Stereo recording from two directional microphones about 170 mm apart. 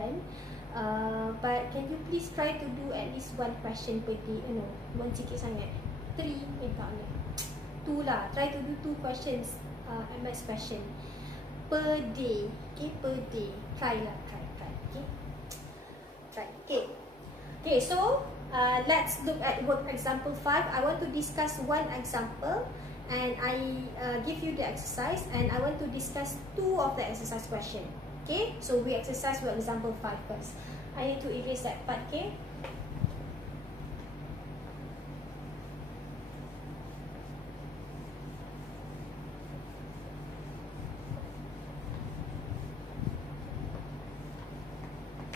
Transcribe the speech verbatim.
Uh, but can you please try to do at least one question per day? You know, one sikit sangat. Three, eh tak ni. Two lah. Try to do two questions, uh, M S question per day. Okay, per day. Try lah, try, try. Okay, try. Okay. Okay, so uh, let's look at work example five. I want to discuss one example, and I uh, give you the exercise, and I want to discuss two of the exercise question. Okay, so we exercise with example five first. I need to erase that part, okay?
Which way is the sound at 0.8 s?
20° right (ahead or behind).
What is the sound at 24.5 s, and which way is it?
A woman's voice, 20° right (ahead or behind).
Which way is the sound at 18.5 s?
25° right (ahead or behind).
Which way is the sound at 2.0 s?
20° right (ahead or behind).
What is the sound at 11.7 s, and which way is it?
A woman's voice, 25° right (ahead or behind).